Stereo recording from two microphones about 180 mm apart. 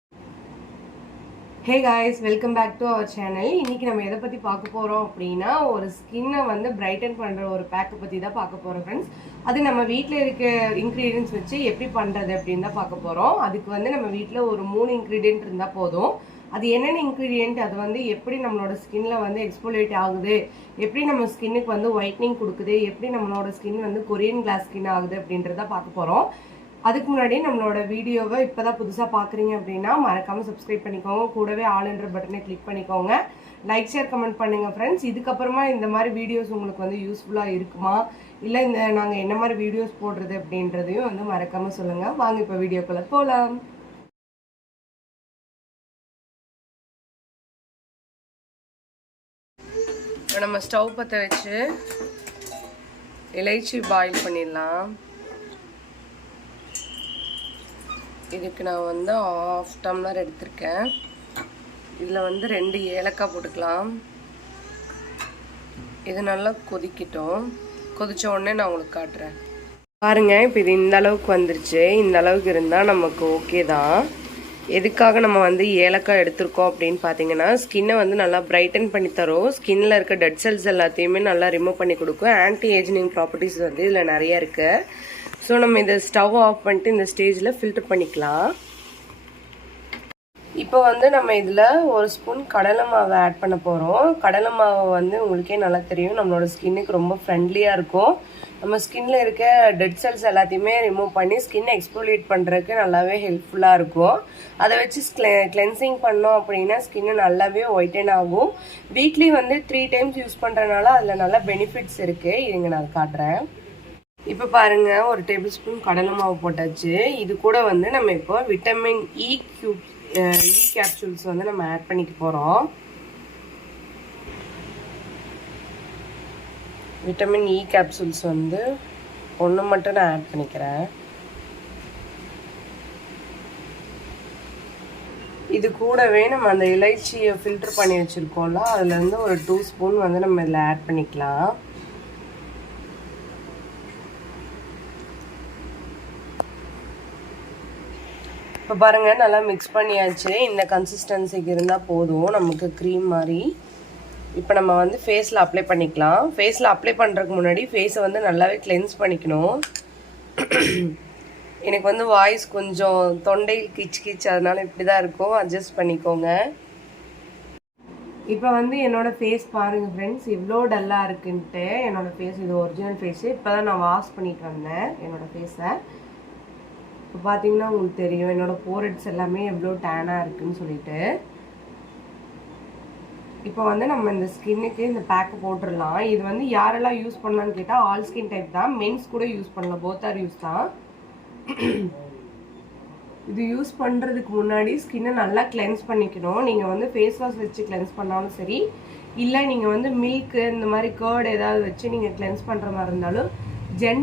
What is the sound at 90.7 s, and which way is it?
A woman's voice, 5° right (ahead or behind).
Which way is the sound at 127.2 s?
5° right (ahead or behind).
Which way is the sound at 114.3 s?
5° right (ahead or behind).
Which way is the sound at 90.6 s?
5° right (ahead or behind).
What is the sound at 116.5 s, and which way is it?
Speech, 5° right (ahead or behind).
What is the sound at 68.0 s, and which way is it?
Speech, centre (ahead or behind).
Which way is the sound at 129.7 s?
5° right (ahead or behind).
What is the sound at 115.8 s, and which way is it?
Speech, 20° right (ahead or behind).